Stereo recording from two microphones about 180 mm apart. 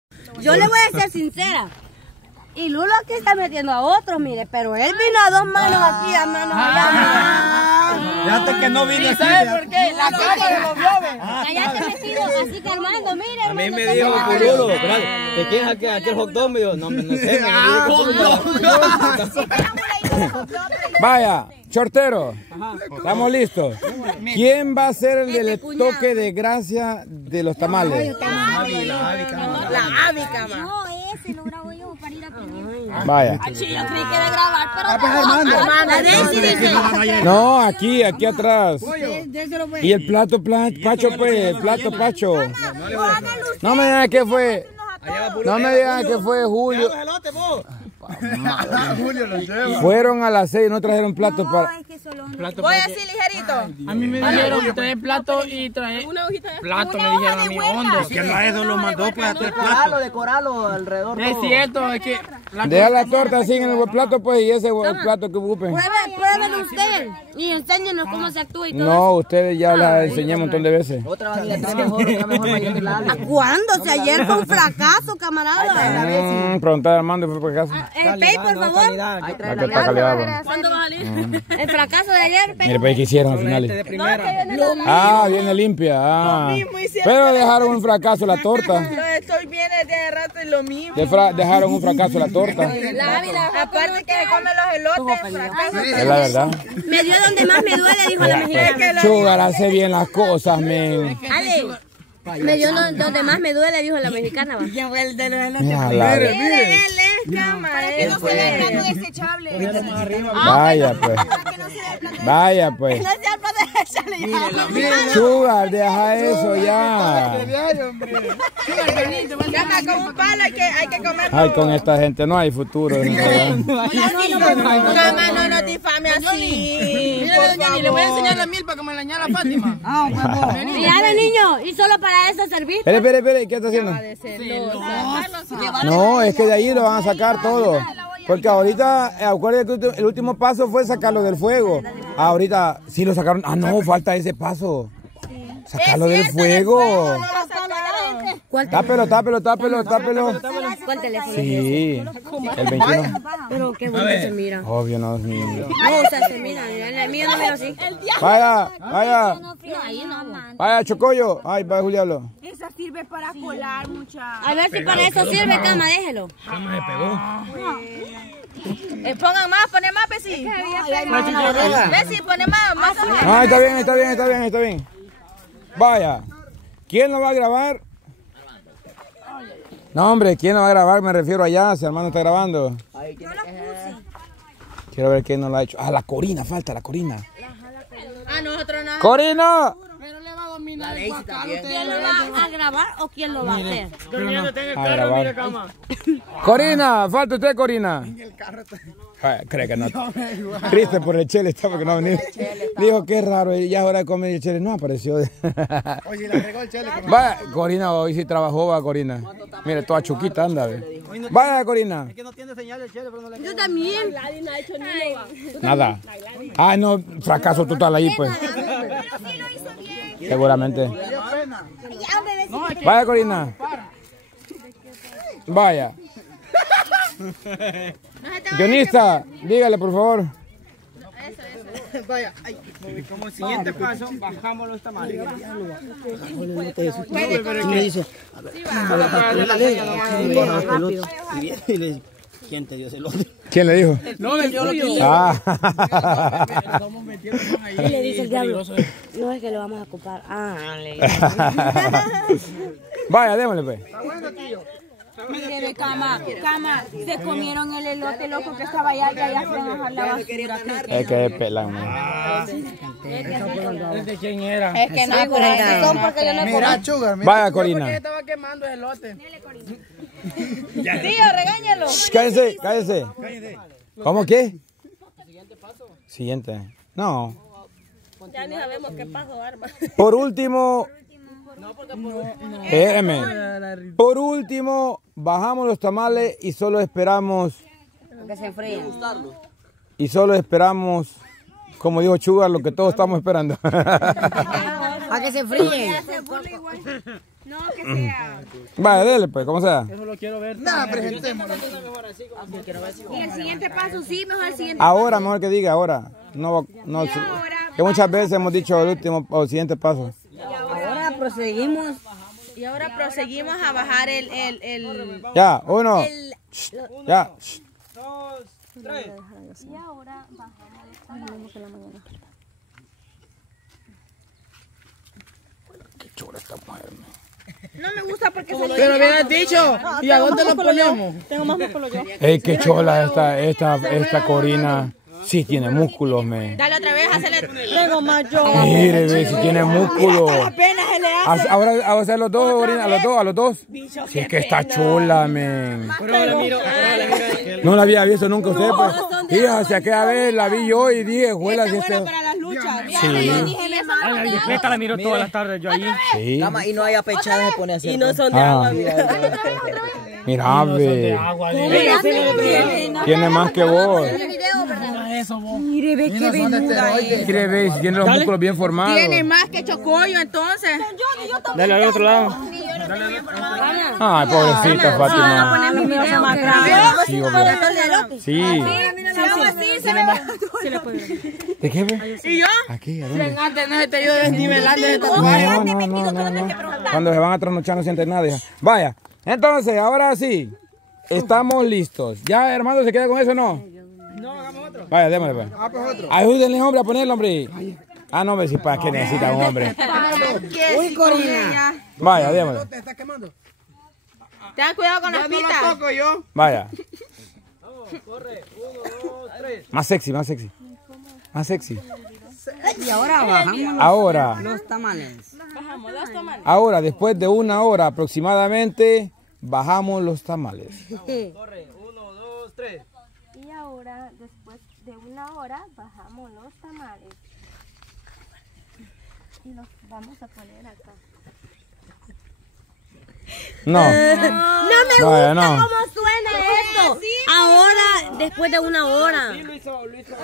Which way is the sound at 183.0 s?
80° left.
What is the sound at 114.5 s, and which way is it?
Speech, 85° left.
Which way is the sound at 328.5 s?
60° left (ahead or behind).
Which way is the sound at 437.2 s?
70° left (ahead or behind).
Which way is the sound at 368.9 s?
60° left (ahead or behind).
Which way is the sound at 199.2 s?
55° left (ahead or behind).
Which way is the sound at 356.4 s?
70° left (ahead or behind).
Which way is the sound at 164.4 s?
45° right (ahead or behind).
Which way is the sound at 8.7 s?
25° left (ahead or behind).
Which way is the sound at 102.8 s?
70° right (ahead or behind).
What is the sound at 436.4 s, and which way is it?
Speech, 50° left (ahead or behind).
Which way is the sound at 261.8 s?
45° right (ahead or behind).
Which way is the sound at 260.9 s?
20° left (ahead or behind).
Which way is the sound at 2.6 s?
15° right (ahead or behind).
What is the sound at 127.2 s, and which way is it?
Speech, 20° right (ahead or behind).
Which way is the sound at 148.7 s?
20° left (ahead or behind).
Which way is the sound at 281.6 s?
30° left (ahead or behind).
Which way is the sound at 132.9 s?
25° left (ahead or behind).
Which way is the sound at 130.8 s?
50° right (ahead or behind).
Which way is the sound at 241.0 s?
25° left (ahead or behind).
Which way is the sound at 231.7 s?
90° left.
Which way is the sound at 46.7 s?
40° left (ahead or behind).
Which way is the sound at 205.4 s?
10° right (ahead or behind).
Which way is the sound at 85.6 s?
45° left (ahead or behind).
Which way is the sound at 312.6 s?
55° left (ahead or behind).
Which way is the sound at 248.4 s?
35° left (ahead or behind).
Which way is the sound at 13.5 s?
55° left (ahead or behind).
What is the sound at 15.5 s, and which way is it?
A man's voice, 25° left (ahead or behind).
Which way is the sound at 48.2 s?
85° left.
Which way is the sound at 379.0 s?
40° right (ahead or behind).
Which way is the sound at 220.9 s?
90° left.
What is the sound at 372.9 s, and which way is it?
Speech, 90° left.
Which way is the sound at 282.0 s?
50° left (ahead or behind).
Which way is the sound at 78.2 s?
55° right (ahead or behind).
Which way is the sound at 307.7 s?
20° left (ahead or behind).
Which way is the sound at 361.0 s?
45° left (ahead or behind).